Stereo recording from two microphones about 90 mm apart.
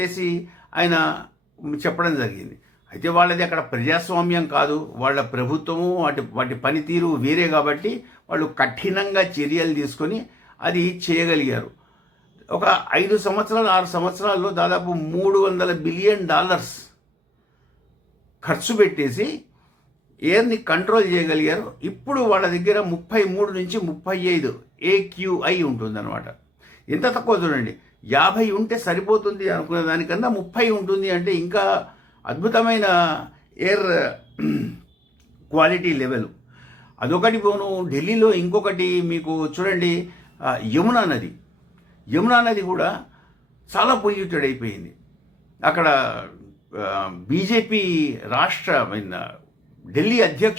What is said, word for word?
చేసి ఆయన చెప్పడం జరిగింది. అయితే వాళ్ళది అక్కడ ప్రజాస్వామ్యం కాదు, వాళ్ళ ప్రభుత్వము వాటి వాటి పనితీరు వేరే కాబట్టి వాళ్ళు కఠినంగా చర్యలు తీసుకొని అది చేయగలిగారు. ఒక ఐదు సంవత్సరాలు ఆరు సంవత్సరాల్లో దాదాపు మూడు వందల బిలియన్ డాలర్స్ ఖర్చు పెట్టేసి ఎయిర్ని కంట్రోల్ చేయగలిగారు. ఇప్పుడు వాళ్ళ దగ్గర ముప్పై మూడు నుంచి ముప్పై ఐదు ఏక్యూఐ ఉంటుందన్నమాట. ఎంత తక్కువ చూడండి, యాభై ఉంటే సరిపోతుంది అనుకునే దానికన్నా ముప్పై ఉంటుంది అంటే ఇంకా అద్భుతమైన ఎయిర్ క్వాలిటీ లెవెల్. అదొకటి పోను. ఢిల్లీలో ఇంకొకటి మీకు చూడండి, యమునా నది యమునా నది కూడా చాలా పొల్యూటెడ్ అయిపోయింది. అక్కడ బీజేపీ రాష్ట్ర ఢిల్లీ అధ్యక్షుడు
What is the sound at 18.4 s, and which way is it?
Speech, 20° left (ahead or behind).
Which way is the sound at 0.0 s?
25° left (ahead or behind).